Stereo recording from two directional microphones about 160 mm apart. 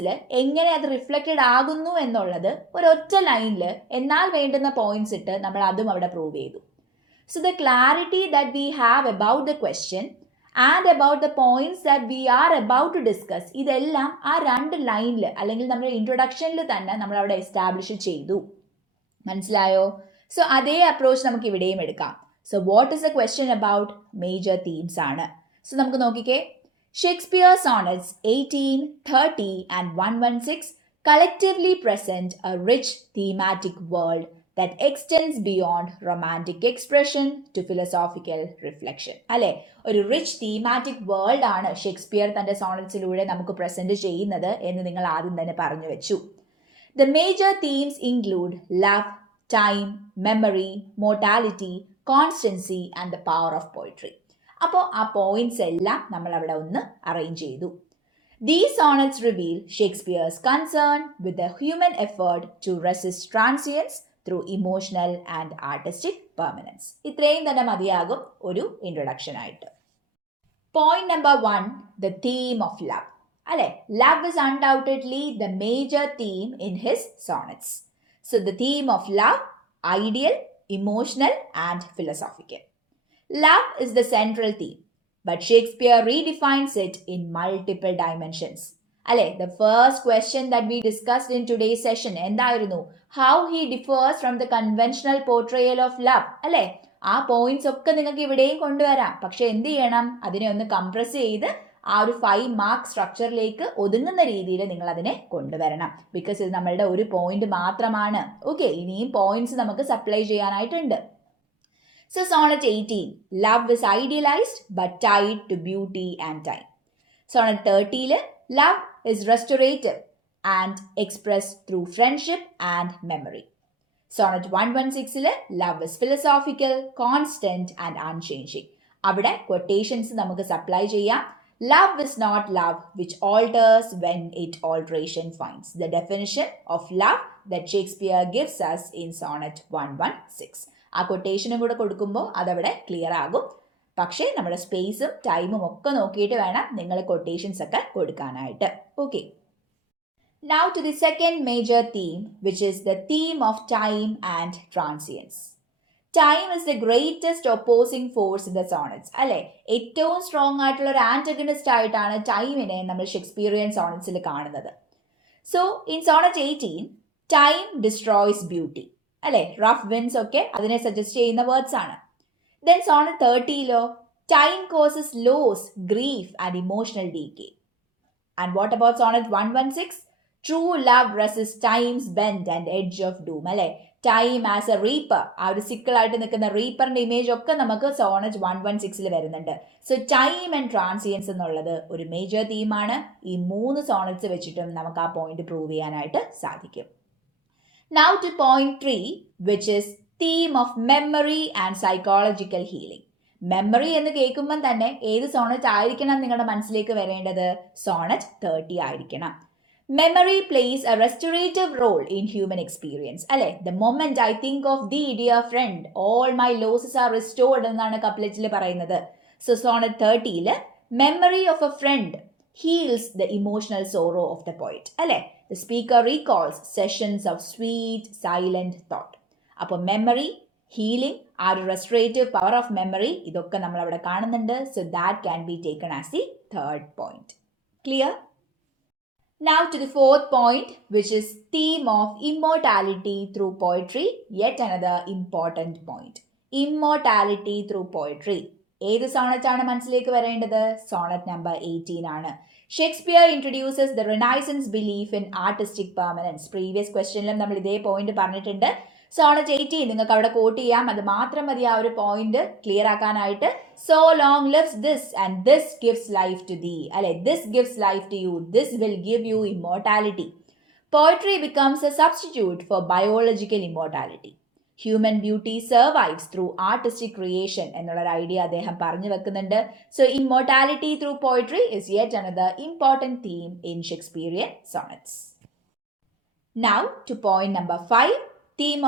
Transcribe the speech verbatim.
എങ്ങനെ അത് റിഫ്ലക്റ്റഡ് ആകുന്നു എന്നുള്ളത് ഒരൊറ്റ ലൈനിൽ എന്നാൽ വേണ്ടുന്ന പോയിന്റ്സ് ഇട്ട് നമ്മൾ അതും അവിടെ പ്രൂവ് ചെയ്തു. So the clarity that we have about the question and about the points that we are about to discuss, ഇതെല്ലാം ആ രണ്ട് ലൈനിൽ അല്ലെങ്കിൽ നമ്മുടെ ഇൻട്രൊഡക്ഷനിൽ തന്നെ നമ്മൾ അവിടെ എസ്റ്റാബ്ലിഷ് ചെയ്തു. മനസ്സിലായോ? സോ അതേ അപ്രോച്ച് നമുക്ക് ഇവിടെയും എടുക്കാം. So what is A question about? Major themes ആണ്. സോ നമുക്ക് നോക്കിക്കേ, Shakespeare's sonnets eighteen, thirty and one sixteen collectively present a rich thematic world that extends beyond romantic expression to philosophical reflection. അല്ലെ, ഒരു rich thematic world ആണ് Shakespeare തന്റെ സോണറ്റ്സിലൂടെ നമുക്ക് present ചെയ്യുന്നത് എന്ന് നിങ്ങൾ ആദ്യം തന്നെ പറഞ്ഞു വെച്ചു. The major themes include love, time, memory, mortality, constancy and the power of poetry. അപ്പോൾ ആ പോയിന്റ്സ് എല്ലാം നമ്മൾ അവിടെ ഒന്ന് അറേഞ്ച് ചെയ്തു. These sonnets reveal Shakespeare's concern with the human effort to resist transience through emotional and artistic permanence. ഇത്രയും തന്നെ മതിയാകും ഒരു ഇൻട്രൊഡക്ഷൻ ആയിട്ട്. Point number one, the theme of love. അല്ലെ, love is undoubtedly the major theme in his sonnets. So the theme of love, ideal, emotional and philosophical. Love is the central theme, but Shakespeare redefines it in multiple dimensions. Alle, the first question that we discussed in today's session, endayirunnu, how he differs from the conventional portrayal of love. Alle, ആ points ഒക്കെ നിങ്ങൾക്ക് ഇവിടെയും കൊണ്ടുവരാം. പക്ഷെ എന്ത് ചെയ്യണം? അതിനെ ഒന്ന് കംപ്രസ് ചെയ്ത് ആ ഒരു ഫൈവ് മാർക്ക് സ്ട്രക്ചറിലേക്ക് ഒതുങ്ങുന്ന രീതിയിൽ നിങ്ങൾ അതിനെ കൊണ്ടുവരണം. ബിക്കോസ് ഇത് നമ്മളുടെ ഒരു പോയിന്റ് മാത്രമാണ്. ഓക്കെ, ഇനിയും പോയിന്റ്സ് നമുക്ക് supply ചെയ്യാനായിട്ടുണ്ട്. So sonnet eighteen, love is idealized but tied to beauty and time. Sonnet thirty, love is restorative and expressed through friendship and memory. Sonnet one sixteen, love is philosophical, constant and unchanging. അവിടെ quotations നമുക്ക് supply ചെയ്യാം. Love is not love which alters when it alteration finds. The definition of love that Shakespeare gives us in sonnet one sixteen. ആ കൊട്ടേഷനും കൂടെ കൊടുക്കുമ്പോൾ അതവിടെ clear ആകും. പക്ഷേ നമ്മുടെ സ്പേസും ടൈമും ഒക്കെ നോക്കിയിട്ട് വേണം നിങ്ങൾ കൊട്ടേഷൻസ് ഒക്കെ കൊടുക്കാനായിട്ട്. Okay, now to the second major theme, which is the theme of time and transience. Time is the greatest opposing force in the sonnets. അല്ലെ, ഏറ്റവും സ്ട്രോങ് ആയിട്ടുള്ള ഒരു ആന്റഗണിസ്റ്റ് ആയിട്ടാണ് ടൈമിനെ നമ്മൾ ഷേക്സ്പിയറിയൻ സോണറ്റ്സിൽ കാണുന്നത്. So in Sonet eighteen, time destroys beauty. അല്ലെ, rough wins ഒക്കെ അതിനെ സജസ്റ്റ് ചെയ്യുന്ന വേർഡ്സ് ആണ്. Then Sonet തേർട്ടിയിലോ, time causes loss, grief and emotional decay. And what about Sonet one sixteen? True love resist times bend and edge of dome. അല്ലെ, time as A Reaper, ആ ഒരു സിക്കിളായിട്ട് നിൽക്കുന്ന റീപ്പറിന്റെ image ഒക്കെ നമുക്ക് Sonet one sixteen വരുന്നുണ്ട്. So time and transience എന്നുള്ളത് ഒരു major തീമാണ്. ഈ മൂന്ന് സോണറ്റ്സ് വെച്ചിട്ടും നമുക്ക് ആ പോയിന്റ് പ്രൂവ് ചെയ്യാനായിട്ട് സാധിക്കും. Now to point three, which is theme of memory and psychological healing. Memory എന്ന് കേൾക്കുമ്പോൾ തന്നെ ഏത് സോണറ്റ് ആയിരിക്കണം നിങ്ങളുടെ മനസ്സിലേക്ക് വരേണ്ടത്? സോണറ്റ് തേർട്ടി ആയിരിക്കണം. Memory place A restorative role in human experience. അല്ലെ, the moment I think of the dear friend all my losses R restored എന്നാണ് കപ്ലെറ്റിൽ പറയുന്നത്. So Sonet തേർട്ടിയിൽ memory of a friend heals the emotional sorrow of the poet. അല്ലെ, the speaker recalls sessions of sweet silent thought. അപ്പോൾ memory, healing, ആ ഒരു restorative power of memory, ഇതൊക്കെ നമ്മൾ അവിടെ കാണുന്നുണ്ട്. So that can be taken as the third point. Clear? Now to the fourth point, which is theme of immortality through poetry. Yet another important point. Immortality through poetry. ഏത് Sonet ആണ് മനസ്സിലേക്ക് വരേണ്ടത്? Sonet number eighteen ആണ്. Shakespeare introduces the renaissance belief in artistic permanence. Previous ക്വസ്റ്റ്യനിലും നമ്മൾ ഇതേ point പറഞ്ഞിട്ടുണ്ട്. Sonet eighteen നിങ്ങൾക്ക് അവിടെ കോട്ട് ചെയ്യാം. അത് മാത്രം മതി ആ ഒരു പോയിന്റ് ക്ലിയർ ആക്കാനായിട്ട്. So long lives this and this gives life to ദീ. അല്ലെ, this gives life to you, this will give you immortality. Poetry becomes A substitute for biological immortality. Human beauty survives through artistic creation എന്നുള്ളൊരു idea അദ്ദേഹം പറഞ്ഞു വെക്കുന്നുണ്ട്. So immortality through poetry is yet another important theme in Shakespearean sonnets. Now to point number five, theme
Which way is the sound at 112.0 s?
30° right (ahead or behind).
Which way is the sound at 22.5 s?
25° right (ahead or behind).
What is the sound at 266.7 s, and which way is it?
A woman's voice, 35° right (ahead or behind).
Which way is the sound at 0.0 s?
30° right (ahead or behind).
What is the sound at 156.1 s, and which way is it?
A woman's voice, 30° right (ahead or behind).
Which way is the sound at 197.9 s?
30° right (ahead or behind).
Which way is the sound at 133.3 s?
30° right (ahead or behind).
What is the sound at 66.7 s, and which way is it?
A woman's voice, 30° right (ahead or behind).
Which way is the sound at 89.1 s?
30° right (ahead or behind).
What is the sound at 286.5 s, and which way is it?
A woman's voice, 35° right (ahead or behind).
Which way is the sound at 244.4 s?
30° right (ahead or behind).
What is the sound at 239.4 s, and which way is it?
A woman's voice, 40° right (ahead or behind).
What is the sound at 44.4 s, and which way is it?
A woman's voice, 20° right (ahead or behind).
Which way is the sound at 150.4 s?
35° right (ahead or behind).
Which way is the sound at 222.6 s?
30° right (ahead or behind).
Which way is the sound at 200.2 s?
30° right (ahead or behind).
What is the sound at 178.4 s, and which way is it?
A woman's voice, 30° right (ahead or behind).